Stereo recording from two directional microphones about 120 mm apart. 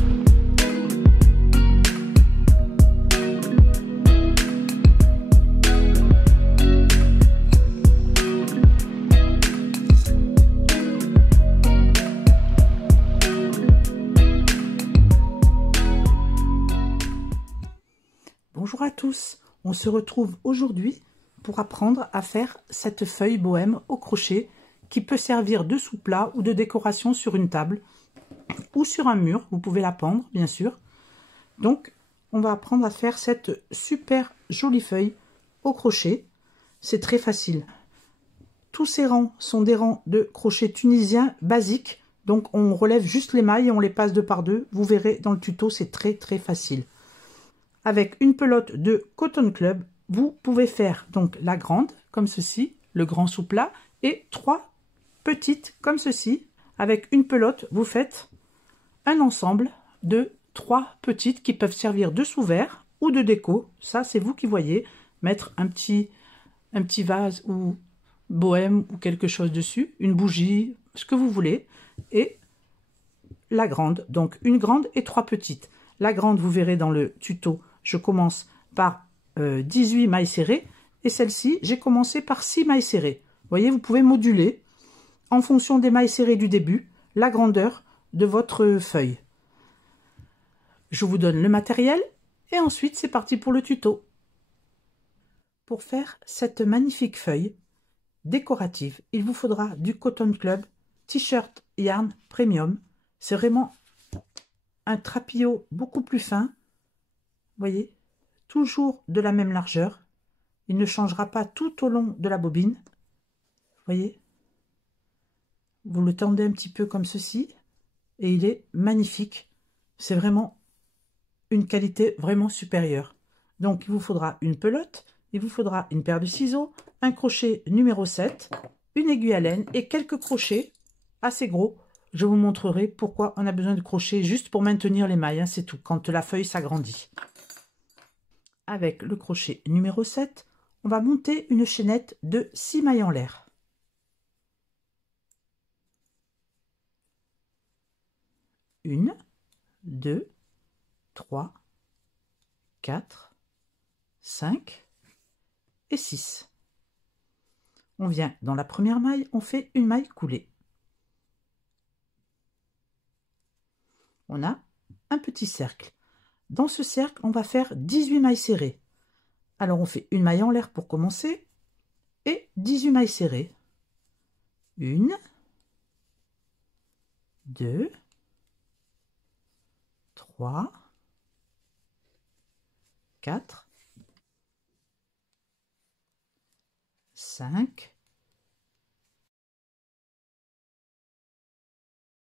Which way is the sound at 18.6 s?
20° left (ahead or behind).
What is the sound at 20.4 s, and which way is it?
Speech, 40° left (ahead or behind).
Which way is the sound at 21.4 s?
30° left (ahead or behind).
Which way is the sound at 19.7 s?
25° left (ahead or behind).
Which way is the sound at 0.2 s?
Centre (ahead or behind).